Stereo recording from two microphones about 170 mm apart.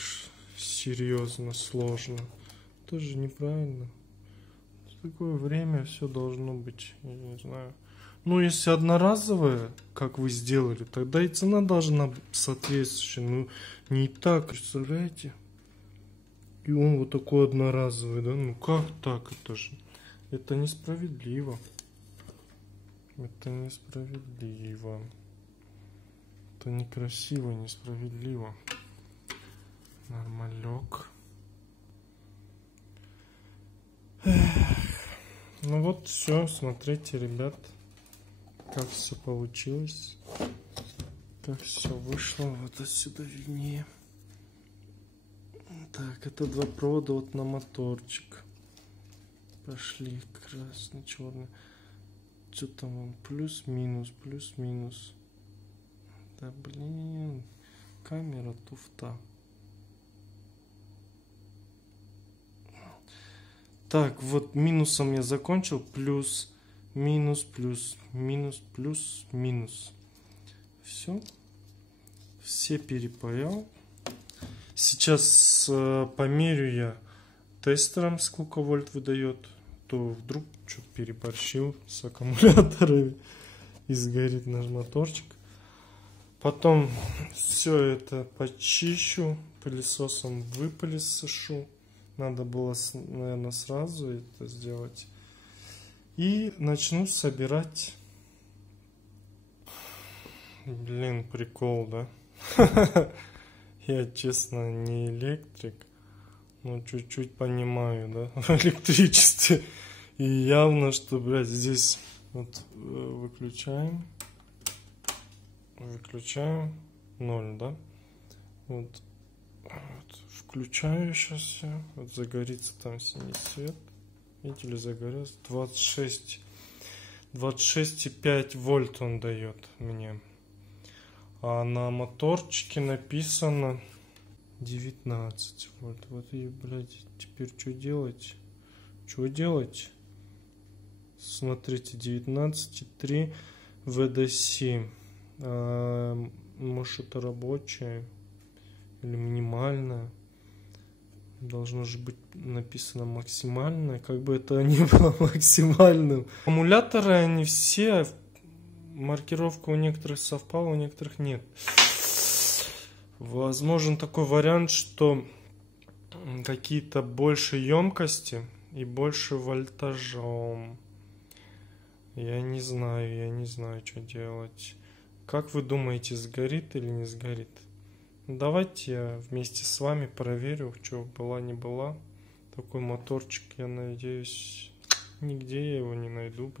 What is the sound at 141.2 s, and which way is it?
Speech, 20° left (ahead or behind).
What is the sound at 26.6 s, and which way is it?
Speech, 20° left (ahead or behind).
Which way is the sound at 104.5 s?
5° left (ahead or behind).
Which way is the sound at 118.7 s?
25° left (ahead or behind).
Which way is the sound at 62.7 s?
Centre (ahead or behind).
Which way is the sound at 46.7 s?
5° left (ahead or behind).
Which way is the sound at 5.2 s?
10° left (ahead or behind).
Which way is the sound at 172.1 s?
5° left (ahead or behind).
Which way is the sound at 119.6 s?
5° left (ahead or behind).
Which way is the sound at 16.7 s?
10° left (ahead or behind).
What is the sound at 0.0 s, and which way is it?
Speech, centre (ahead or behind).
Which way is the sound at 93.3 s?
20° left (ahead or behind).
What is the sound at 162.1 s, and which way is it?
Spray, 5° left (ahead or behind).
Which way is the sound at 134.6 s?
15° left (ahead or behind).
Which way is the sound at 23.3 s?
15° left (ahead or behind).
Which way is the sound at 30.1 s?
5° left (ahead or behind).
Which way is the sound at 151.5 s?
20° left (ahead or behind).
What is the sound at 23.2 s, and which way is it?
Speech, 10° left (ahead or behind).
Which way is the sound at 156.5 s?
Centre (ahead or behind).